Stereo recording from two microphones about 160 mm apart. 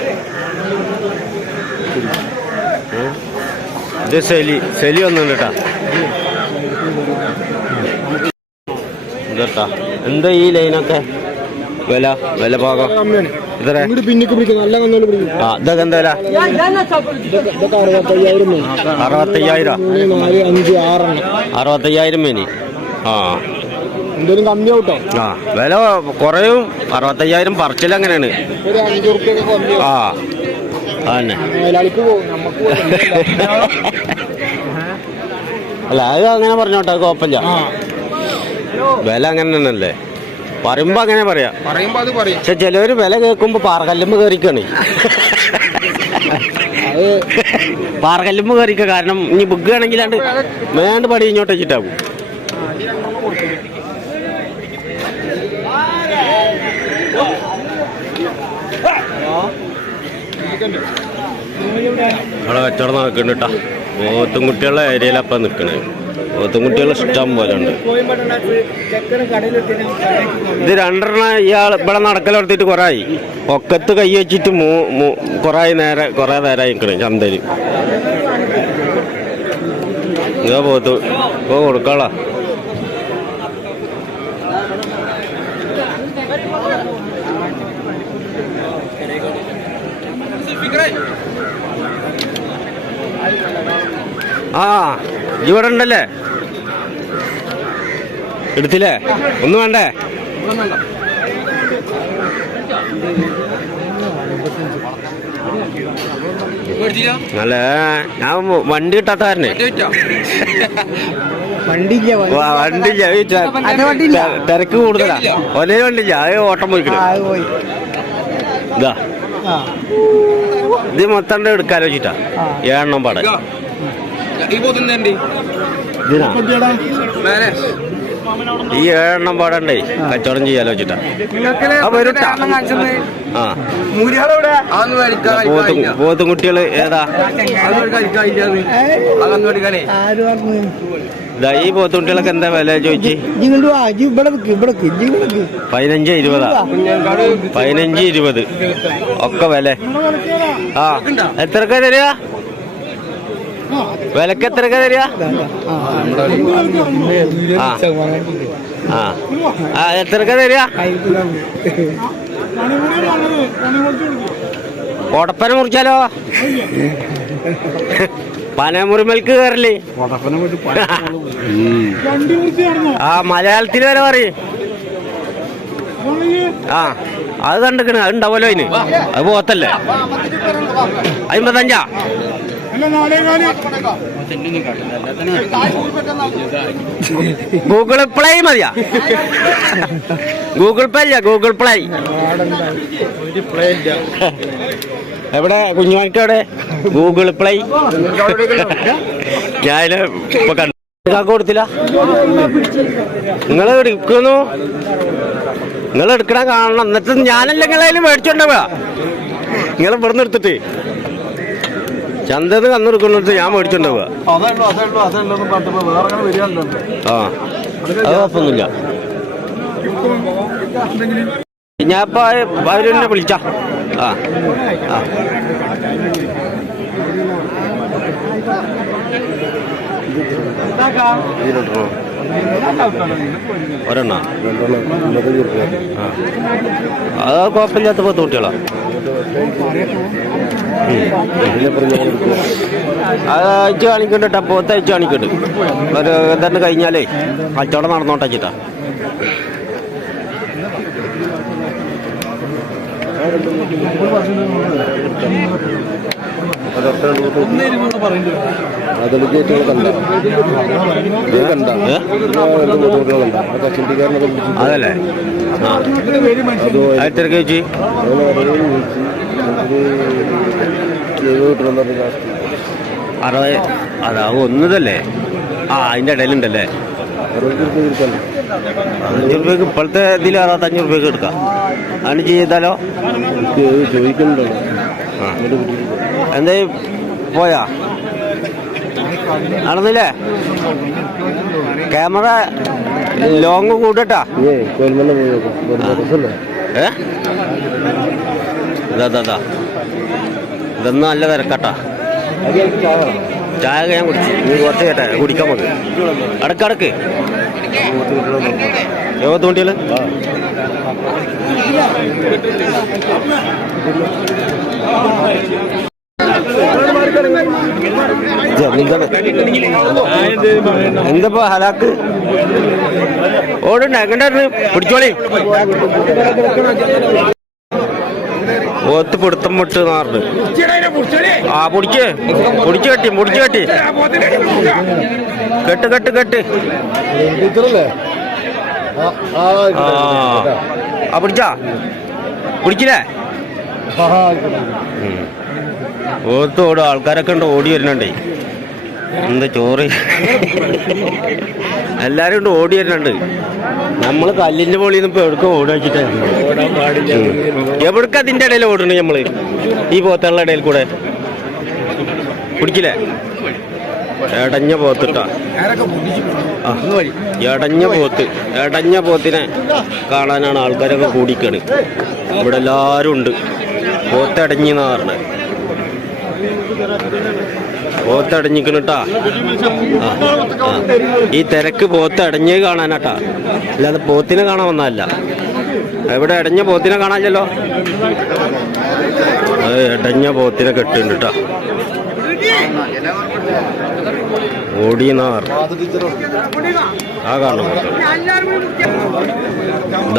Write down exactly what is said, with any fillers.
ഇത് silly silly ഒന്നുണ്ട് കേട്ടാ. ഇതാ എന്താ ഈ ലൈനൊക്കെ വില വില പാകം ഇത്ര ആ ഇതൊക്കെ എന്താ വില? അറുപത്തയ്യായിരം അറുപത്തയ്യായിരം മേനി. ആ എന്തെങ്കിലും കമ്മിയാവട്ടോ. ആ വില കുറയും. അറുപത്തയ്യായിരം പറച്ചിൽ അങ്ങനെയാണ്. ആ അതന്നെ. അല്ല അത് അങ്ങനെ പറഞ്ഞോട്ടെ, കുഴപ്പമില്ല. വില അങ്ങനെ തന്നെയല്ലേ പറയുമ്പോ അങ്ങനെ പറയാം. പക്ഷെ ചിലവര് വില കേൾക്കുമ്പോ പാറകല്ലുമ്പ് കയറിക്കാണ്. പാറകല്ലുമ്പ് കയറിക്ക. കാരണം ഇനി ബുക്ക് ആണെങ്കിലാണ്ട് വേണ്ട പടി ഇങ്ങോട്ട് വെച്ചിട്ടാവും. അവിടെ കച്ചവടം നടക്കുന്നുണ്ട് കേട്ടാ. പോത്തുംകുട്ടികളുടെ ഏരിയയിലപ്പം നിൽക്കണേ. പോത്തുംകുട്ടികൾ ഇഷ്ടം പോലെ ഉണ്ട്. ഇത് രണ്ടെണ്ണം ഇയാൾ ഇവിടെ നടക്കലെടുത്തിട്ട് കുറേയായി. ഒക്കത്ത് കൈ വെച്ചിട്ട് മൂ കുറേ നേരം കുറേ നേരമായി നിൽക്കണേ ചന്തയിൽ. ഇതാ പോത്ത് ഇപ്പോൾ കൊടുക്കാളാ. ആ ഇവിടെ ഉണ്ടല്ലേ, എടുത്തില്ലേ? ഒന്നും വേണ്ടേ? നല്ല ഞാൻ വണ്ടി കിട്ടാത്തവരനെ വണ്ടില്ല വണ്ടില്ല തിരക്ക് കൂടുതലാ. ഒരേ വണ്ടില്ല, അത് ഓട്ടം പോയിക്കണ. ഇതാ ഇത് മൊത്തം എടുക്കാലോ വെച്ചിട്ടാ. ഏഴെണ്ണം പാടെ ഈ ഏഴെണ്ണം പാടണ്ടേ കച്ചവടം ചെയ്യാലോ വെച്ചിട്ടാ. പോത്തും കുട്ടികള് ഏതാ? ഈ പോത്തുകുട്ടികളൊക്കെ എന്താ വില ചോദിച്ചു? പതിനഞ്ച് ഇരുപതാ. പതിനഞ്ച് ഇരുപത് ഒക്കെ വില. ആ എത്രക്ക തരിക? വിലക്ക് എത്രക്ക തരിക? ആ ആ എത്രക്ക തരിക? കോടപ്പന മുറിച്ചാലോ? പനമുറിമൽക്ക് കയറില്ലേ? ആ മലയാളത്തിൽ വരെ പറയും. ആ അത് കണ്ടിക്കണ അത് ഉണ്ടാവല്ലോ അതിന്. അത് പോത്തല്ലേ? അമ്പത്തഞ്ചാ? ഗൂഗിൾ പ്ലേ മതിയാ? ഗൂഗിൾ പേ ഇല്ല, ഗൂഗിൾ പ്ലേ. എവിടെ കുഞ്ഞുമാർക്ക് എവിടെ ഗൂഗിൾ പ്ലേ? ഞാൻ ഇപ്പൊ കണ്ടു കൊടുത്തില്ല. നിങ്ങള് എടുക്കുന്നു, നിങ്ങൾ എടുക്കണ കാണണം. എന്നിട്ട് ഞാനല്ല നിങ്ങളതിൽ മേടിച്ചോണ്ടാവുക. നിങ്ങൾ ഇവിടുന്ന് എടുത്തിട്ട് ചന്തത് കന്നെടുക്കുന്നിടത്ത് ഞാൻ മേടിച്ചോണ്ടാവുക. ആ അത് കുഴപ്പമൊന്നുമില്ല. ഞാൻ ഇപ്പൊ അവരെന്നെ വിളിച്ച ആ ആ ഒരെണ്ണ അത് കുഴപ്പമില്ലാത്ത പത്ത് കുട്ടികളാ. അത് അയച്ചു കാണിക്കണ്ട പോത്ത് അയച്ചു കാണിക്കണ്ട് ഒരു എന്താണ് കഴിഞ്ഞാലേ കച്ചവടം നടന്നോട്ടെ ചിട്ടാ. അതല്ലേ എത്ര കേജി അറുപത് അതാവും ഒന്നതല്ലേ? ആ അതിൻ്റെ ഇടയിലുണ്ടല്ലേ? അഞ്ചൂറ് രൂപയ്ക്ക് ഇപ്പോഴത്തെ ഇതിൽ അറുപത്തഞ്ഞൂറ് രൂപയ്ക്ക് എടുക്കാം. അതിന് ചെയ്താലോ ചോദിക്കുന്നുണ്ടോ? ആ എന്താ പോയാ നടന്നില്ലേ? Camera long കൂട്ടട്ടാ. ഏ ഇതാ ഇതൊന്നും നല്ല തിരക്കട്ടാ. ചായ ഞാൻ കുടിച്ചു. നീ കുറച്ച് കേട്ടെ കുടിക്കാൻ മതി. അടക്കടക്ക് എഴുപത്തി കുട്ടികള് എന്തപ്പോ ഹലാക്ക് ഓടണ്ട എങ്ങണ്ടായിരുന്നു? പിടിച്ചോളി. ഓത്ത് പിടുത്തം വിട്ട് നാറിന് ആ പൊടിക്ക് പൊടിച്ചു കെട്ടി പൊടിച്ചു കെട്ടി കെട്ട് കെട്ട് കെട്ട് ആ പിടിച്ചാ പിടിക്കില്ലേ? ഓത്ത് ഓടും ആൾക്കാരൊക്കെ ഉണ്ട് ഓടി വരുന്നുണ്ടേ. എന്ത് ചോറ് എല്ലാരും ഉണ്ട് ഓടി വരുന്നുണ്ട്. നമ്മള് കല്ലിന്റെ മുകളിൽ നിന്ന് ഇപ്പൊ എവിടേക്കും ഓടാച്ചിട്ടാ. എവിടക്ക അതിന്റെ ഇടയിൽ ഓടണ നമ്മള് ഈ പോത്തുള്ള ഇടയിൽ കൂടെ പിടിക്കില്ലേ? എടഞ്ഞ പോത്തിട്ടാ എടഞ്ഞ പോത്ത് എടഞ്ഞ പോത്തിനെ കാണാനാണ് ആൾക്കാരൊക്കെ കൂടിക്കാണ്. ഇവിടെ എല്ലാരും ഉണ്ട്. പോത്തടഞ്ഞെന്നാ പറഞ്ഞത്. പോത്തടഞ്ഞിക്കണട്ടാ. ഈ തിരക്ക് പോത്ത് അടഞ്ഞ് കാണാനാട്ടാ, അല്ലാതെ പോത്തിനെ കാണാൻ വന്നതല്ല. എവിടെ അടഞ്ഞ പോത്തിനെ കാണാനല്ലോ. അടഞ്ഞ പോത്തിനെ കെട്ടുണ്ട് കേട്ടാ. ഓടിയെന്നാ ആ കാണണം.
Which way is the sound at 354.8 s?
25° left (ahead or behind).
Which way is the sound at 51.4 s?
15° left (ahead or behind).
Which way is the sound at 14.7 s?
90° left.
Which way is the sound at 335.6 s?
5° left (ahead or behind).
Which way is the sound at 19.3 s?
5° left (ahead or behind).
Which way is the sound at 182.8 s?
55° left (ahead or behind).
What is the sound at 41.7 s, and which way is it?
Speech, 25° left (ahead or behind).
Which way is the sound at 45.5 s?
10° left (ahead or behind).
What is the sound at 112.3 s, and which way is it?
Speech, 15° left (ahead or behind).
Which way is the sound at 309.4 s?
30° left (ahead or behind).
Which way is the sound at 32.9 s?
10° right (ahead or behind).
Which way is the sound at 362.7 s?
10° left (ahead or behind).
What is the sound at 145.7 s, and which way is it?
A man's voice, 10° left (ahead or behind).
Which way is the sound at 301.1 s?
5° left (ahead or behind).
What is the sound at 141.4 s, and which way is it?
A man's voice, centre (ahead or behind).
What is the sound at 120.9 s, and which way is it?
A man's voice, 15° left (ahead or behind).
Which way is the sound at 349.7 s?
Centre (ahead or behind).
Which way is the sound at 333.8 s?
90° left.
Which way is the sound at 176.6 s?
15° left (ahead or behind).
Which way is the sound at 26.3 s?
Centre (ahead or behind).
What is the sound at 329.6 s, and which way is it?
Speech, 25° left (ahead or behind).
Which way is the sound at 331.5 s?
10° left (ahead or behind).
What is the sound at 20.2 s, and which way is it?
Speech, 45° right (ahead or behind).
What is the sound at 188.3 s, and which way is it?
A man's voice, 15° left (ahead or behind).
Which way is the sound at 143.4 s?
45° right (ahead or behind).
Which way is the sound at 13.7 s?
10° left (ahead or behind).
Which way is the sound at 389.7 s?
10° left (ahead or behind).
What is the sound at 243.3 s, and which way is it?
Speech, 5° left (ahead or behind).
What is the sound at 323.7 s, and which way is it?
A man's voice, 5° left (ahead or behind).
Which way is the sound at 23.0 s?
5° left (ahead or behind).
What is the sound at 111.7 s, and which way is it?
Speech, 45° right (ahead or behind).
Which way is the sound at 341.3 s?
15° left (ahead or behind).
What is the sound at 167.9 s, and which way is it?
A man's voice, 15° left (ahead or behind).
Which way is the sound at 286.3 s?
15° left (ahead or behind).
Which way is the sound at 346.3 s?
5° left (ahead or behind).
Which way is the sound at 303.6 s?
5° left (ahead or behind).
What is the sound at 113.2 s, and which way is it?
Speech, 30° left (ahead or behind).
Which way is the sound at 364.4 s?
5° left (ahead or behind).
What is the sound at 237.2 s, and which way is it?
A man's voice, 10° left (ahead or behind).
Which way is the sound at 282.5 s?
15° left (ahead or behind).